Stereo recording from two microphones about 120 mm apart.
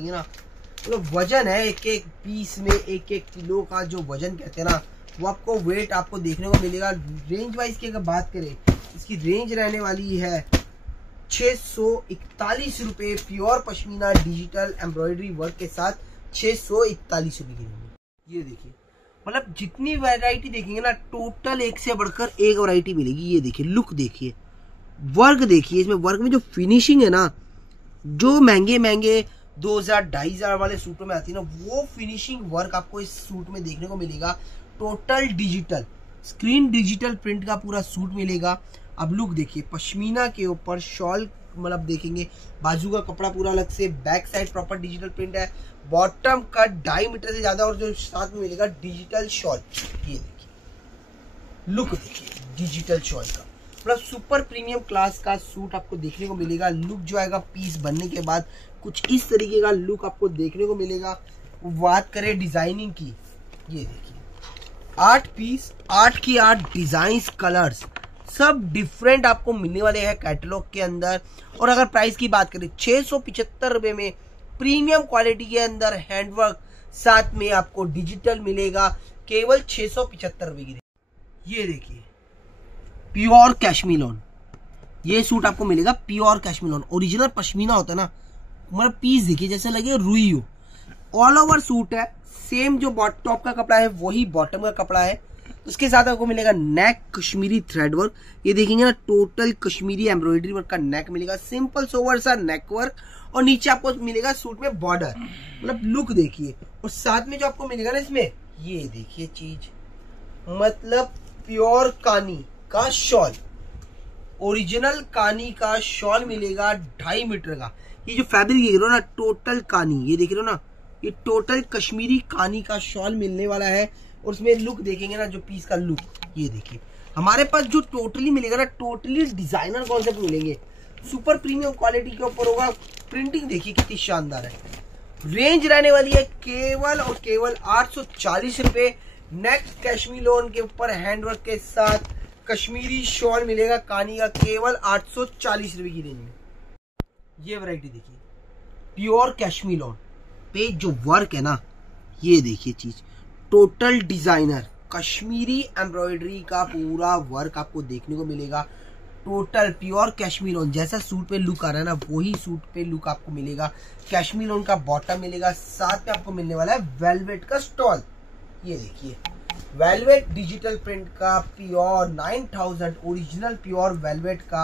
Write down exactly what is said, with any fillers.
ना, मतलब वजन है एक एक पीस में, एक एक किलो का जो वजन कहते हैं ना, वो आपको वेट आपको देखने को मिलेगा। रेंज वाइज की अगर बात करें, इसकी रेंज रहने वाली है छह सौ इकतालीस रुपए pure pashmina digital embroidery work के साथ, छह सौ इकतालीस रुपए की रेंज। ये देखिए, मतलब जितनी वैरायटी देखेंगे ना, टोटल एक से बढ़कर एक वैरायटी मिलेगी। ये देखिए, लुक देखिए, वर्क देखिए, इसमें वर्क में जो फिनिशिंग है ना, जो महंगे महंगे दो हजार ढाई हजार वाले सूटों में आती है ना, वो फिनिशिंग वर्क आपको इस सूट में देखने को मिलेगा। Total digital screen digital print का पूरा सूट मिलेगा। अब लुक देखिए, पश्मीना के ऊपर शॉल, मतलब देखेंगे बाजू का कपड़ा पूरा अलग से, back side proper digital print है, बॉटम कट ढाई मीटर से ज्यादा, और जो साथ में मिलेगा डिजिटल शॉल। ये देखिए, लुक देखिए डिजिटल शॉल का, मतलब सुपर प्रीमियम क्लास का सूट आपको देखने को मिलेगा। लुक जो आएगा पीस बनने के बाद कुछ इस तरीके का लुक आपको देखने को मिलेगा। बात करें डिजाइनिंग की, ये देखिए आठ पीस, आठ की आठ डिजाइन कलर्स सब डिफरेंट आपको मिलने वाले हैं कैटलॉग के अंदर। और अगर प्राइस की बात करें, छह सौ पिछहत्तर रुपए में प्रीमियम क्वालिटी के अंदर हैंडवर्क साथ में आपको डिजिटल मिलेगा, केवल छह सौ पिछहत्तर रुपए की। ये देखिए प्योर कैशमीलॉन, ये सूट आपको मिलेगा प्योर कैशमीलॉन, ओरिजिनल पश्मीना होता है ना, मतलब पीस देखिए जैसे लगे रुई हो। ऑल ओवर सूट है, सेम जो टॉप का कपड़ा है वही बॉटम का कपड़ा है। उसके साथ आपको मिलेगा नेक कश्मीरी थ्रेड वर्क। ये देखेंगे ना, टोटल कश्मीरी एम्ब्रॉयडरी वर्क का नेक मिलेगा, सिंपल सोवर सा नेक वर्क, और नीचे आपको मिलेगा सूट में बॉर्डर। मतलब लुक देखिए, और साथ में जो आपको मिलेगा ना इसमें, ये देखिए चीज, मतलब प्योर कानी का शॉल, ओरिजिनल कानी का शॉल मिलेगा ढाई मीटर का। ये जो फैब्रिक देख रहे हो ना, टोटल कानी, ये देख रहे हो ना, ये टोटल कश्मीरी कानी का शॉल मिलने वाला है। और उसमें लुक देखेंगे ना, जो पीस का लुक, ये देखिए हमारे पास जो टोटली मिलेगा ना, टोटली डिजाइनर कॉन्सेप्ट मिलेंगे, सुपर प्रीमियम क्वालिटी के ऊपर होगा। प्रिंटिंग देखिए कितनी शानदार है। रेंज रहने वाली है केवल और केवल आठ सौ चालीस रुपए। नेक्स्ट कैशमीलॉन के ऊपर हैंडवर्क के साथ कश्मीरी शॉल मिलेगा कानी का, केवल आठ सौ चालीस रुपए की रेंज में। ये वैरायटी देखिए, प्योर कैशमीलॉन पे जो वर्क है ना, ये देखिए चीज, टोटल डिजाइनर कश्मीरी एम्ब्रॉयडरी का पूरा वर्क आपको देखने को मिलेगा। टोटल प्योर कैशमीलॉन, जैसा सूट पे लुक आ रहा है ना, वही सूट पे लुक आपको मिलेगा। कैशमीलॉन का बॉटम मिलेगा, साथ में आपको मिलने वाला है वेलवेट का स्टॉल। ये देखिए वेलवेट डिजिटल प्रिंट का pure nine thousand original pure velvet का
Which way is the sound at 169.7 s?
45° left (ahead or behind).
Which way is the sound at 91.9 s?
Centre (ahead or behind).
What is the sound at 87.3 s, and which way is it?
Speech, 45° right (ahead or behind).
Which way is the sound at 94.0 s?
50° left (ahead or behind).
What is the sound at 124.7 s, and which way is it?
Speech, 15° right (ahead or behind).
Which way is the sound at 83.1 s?
5° left (ahead or behind).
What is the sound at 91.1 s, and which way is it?
A man's voice, 35° right (ahead or behind).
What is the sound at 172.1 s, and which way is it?
Speech, 5° left (ahead or behind).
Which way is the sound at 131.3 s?
30° right (ahead or behind).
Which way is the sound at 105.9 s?
15° right (ahead or behind).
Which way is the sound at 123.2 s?
40° right (ahead or behind).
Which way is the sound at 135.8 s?
15° left (ahead or behind).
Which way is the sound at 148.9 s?
10° left (ahead or behind).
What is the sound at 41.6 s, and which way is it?
A man's voice, 35° left (ahead or behind).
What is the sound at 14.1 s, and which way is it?
A man's voice, 15° left (ahead or behind).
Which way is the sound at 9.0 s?
20° left (ahead or behind).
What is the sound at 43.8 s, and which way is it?
Speech, 50° left (ahead or behind).